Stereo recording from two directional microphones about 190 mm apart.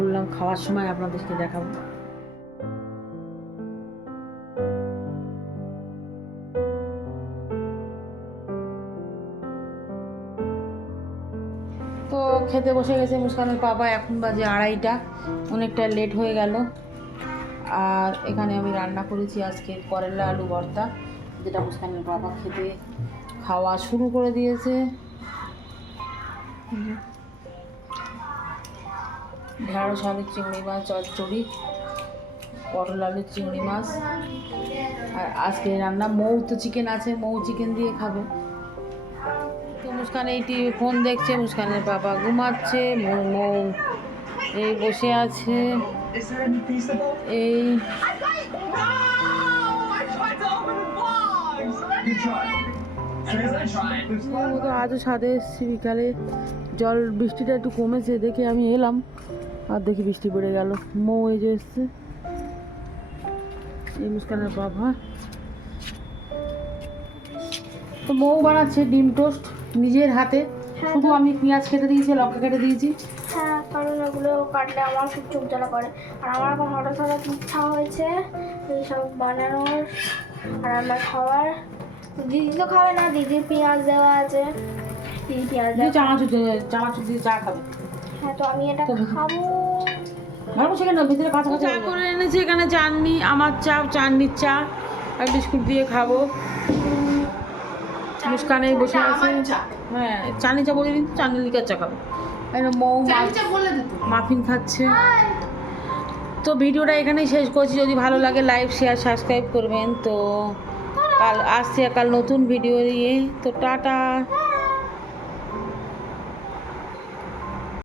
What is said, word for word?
বললাম খাওয়ার সময় আপনাদেরকে দেখাবো। তো খেতে বসে গেছে মুস্কানের পাপা, এখন বাজে আড়াইটা, অনেকটা লেট হয়ে গেল। আর এখানে আমি রান্না করেছি আজকে করলা আলু ভর্তা, যেটা মুস্কানের পাপা খেতে খাওয়া শুরু করে দিয়েছে। ঢেঁড়স আলুর চিংড়ি মাছ চচ্চড়ি, পটল আলুর চিংড়ি মাছ, আর আজকে রান্না মৌ তো চিকেন আছে, মৌ চিকেন দিয়ে খাবে। তো মুস্কান এইটি ফোন দেখছে, মুস্কানের বাবা ঘুমাচ্ছে, মৌ এই বসে আছে। এই আজও ছাদে এসেছি বিকালে, জল বৃষ্টিটা একটু কমেছে দেখে আমি এলাম, আর দেখি বৃষ্টি পড়ে গেল। মৌ এই যে এসছে, এই মুস্কানের বাবা। তো মৌ বানাচ্ছে ডিম টোস্ট নিজের হাতে, শুধু আমি পেঁয়াজ কেটে দিয়েছি, লঙ্কা কেটে দিয়েছি। হ্যাঁ, কারণ ওগুলো কাটলে আমার খুব চোখ জ্বালা করে, আর আমার এখন হঠাৎ হঠাৎ ইচ্ছা হয়েছে এইসব বানানোর আর আমরা খাওয়ার। দিদি তো খাবে না, দিদির পেঁয়াজ দেওয়া আছে, দিদি পেঁয়াজ দেওয়া চানাচুর চানাচুর দিয়ে চা খাবে। হ্যাঁ, তো আমি এটা খাবো। চা করে এনেছি এখানে চাটনি, আমার চা চাটনির চা আর বিস্কুট দিয়ে খাবো। মুস্কানে বসে আছে। হ্যাঁ, চাটনি চা বলে দিন, চাটনি লিকার চা খাবো। মৌ মাফিন খাচ্ছে। তো ভিডিওটা এখানেই শেষ করছি, যদি ভালো লাগে লাইক শেয়ার সাবস্ক্রাইব করবেন। তো কাল আসছে কাল নতুন ভিডিও নিয়ে, তো টাটা।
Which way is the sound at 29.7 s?
5° left (ahead or behind).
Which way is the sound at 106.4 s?
5° left (ahead or behind).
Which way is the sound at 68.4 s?
10° right (ahead or behind).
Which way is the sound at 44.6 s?
5° left (ahead or behind).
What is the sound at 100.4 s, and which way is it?
A woman's voice, 10° left (ahead or behind).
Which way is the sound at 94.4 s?
Centre (ahead or behind).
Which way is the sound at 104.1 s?
15° left (ahead or behind).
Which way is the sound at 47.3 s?
Centre (ahead or behind).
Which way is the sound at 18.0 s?
Centre (ahead or behind).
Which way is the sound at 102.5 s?
10° right (ahead or behind).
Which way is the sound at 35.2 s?
5° left (ahead or behind).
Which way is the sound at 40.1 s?
Centre (ahead or behind).